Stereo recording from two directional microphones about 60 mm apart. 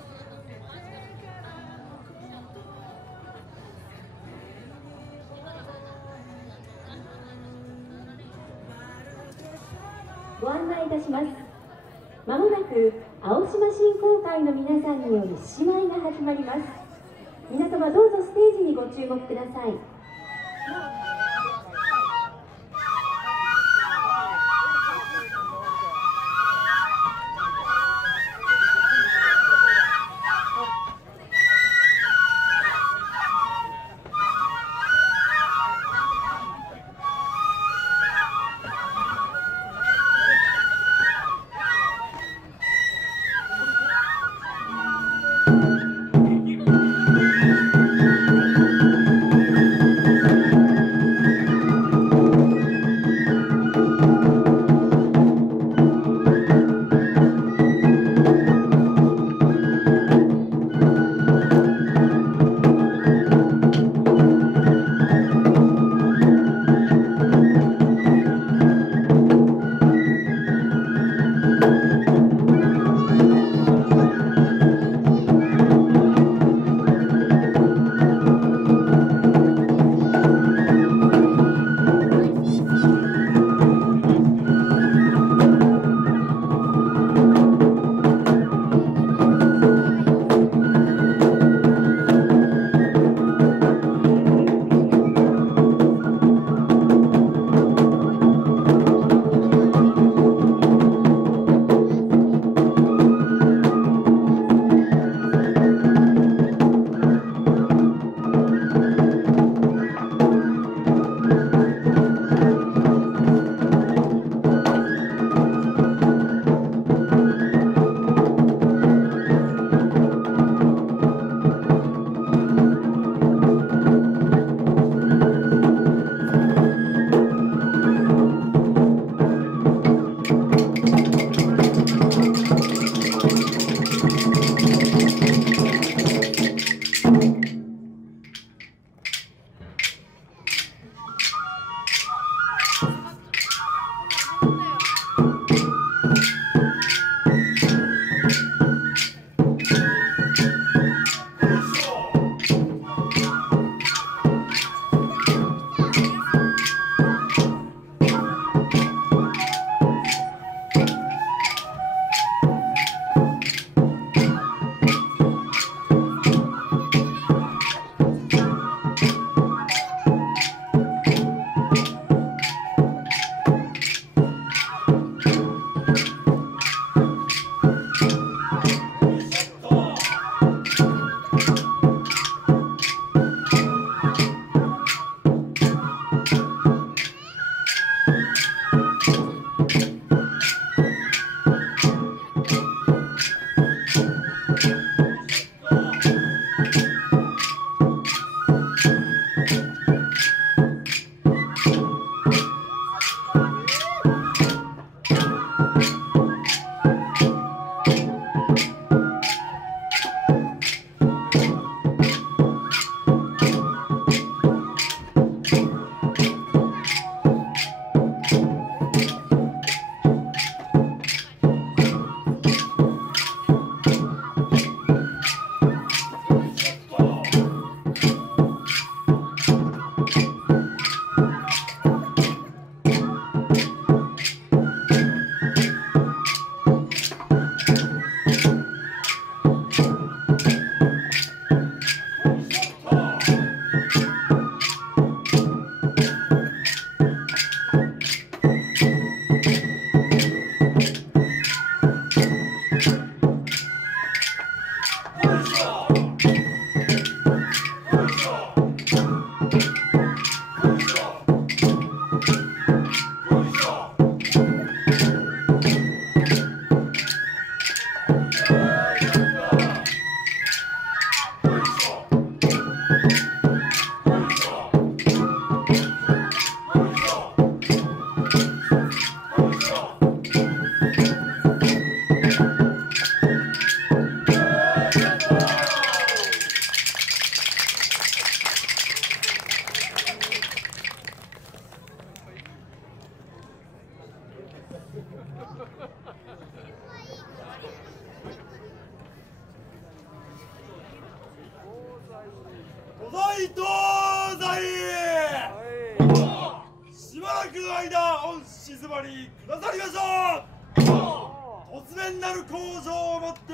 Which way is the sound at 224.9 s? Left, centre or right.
Right.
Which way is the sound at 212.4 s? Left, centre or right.
Right.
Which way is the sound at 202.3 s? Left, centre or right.
Right.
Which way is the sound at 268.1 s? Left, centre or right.
Right.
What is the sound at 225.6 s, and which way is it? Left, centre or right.
Music, centre.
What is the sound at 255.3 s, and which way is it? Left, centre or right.
Music, right.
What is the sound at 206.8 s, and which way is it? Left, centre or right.
Music, right.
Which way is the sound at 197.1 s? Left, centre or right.
Right.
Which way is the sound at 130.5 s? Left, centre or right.
Right.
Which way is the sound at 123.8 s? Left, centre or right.
Right.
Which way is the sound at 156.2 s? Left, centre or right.
Right.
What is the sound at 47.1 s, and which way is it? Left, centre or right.
Music, centre.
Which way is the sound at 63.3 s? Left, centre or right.
Centre.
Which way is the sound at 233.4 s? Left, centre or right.
Right.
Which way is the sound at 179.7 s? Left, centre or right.
Right.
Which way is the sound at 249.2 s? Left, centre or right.
Right.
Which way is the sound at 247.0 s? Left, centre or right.
Right.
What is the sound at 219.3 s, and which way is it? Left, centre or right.
Music, right.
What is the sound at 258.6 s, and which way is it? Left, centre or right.
Beatboxing, right.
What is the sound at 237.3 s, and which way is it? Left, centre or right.
Music, right.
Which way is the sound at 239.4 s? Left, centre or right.
Right.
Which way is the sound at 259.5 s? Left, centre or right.
Right.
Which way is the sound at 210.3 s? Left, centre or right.
Right.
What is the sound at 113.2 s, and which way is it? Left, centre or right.
Music, centre.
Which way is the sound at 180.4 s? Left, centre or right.
Right.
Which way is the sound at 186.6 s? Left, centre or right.
Right.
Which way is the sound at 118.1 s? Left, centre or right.
Centre.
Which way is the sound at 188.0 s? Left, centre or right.
Right.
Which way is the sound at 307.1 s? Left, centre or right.
Centre.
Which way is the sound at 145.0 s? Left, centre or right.
Right.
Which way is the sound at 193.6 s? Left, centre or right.
Right.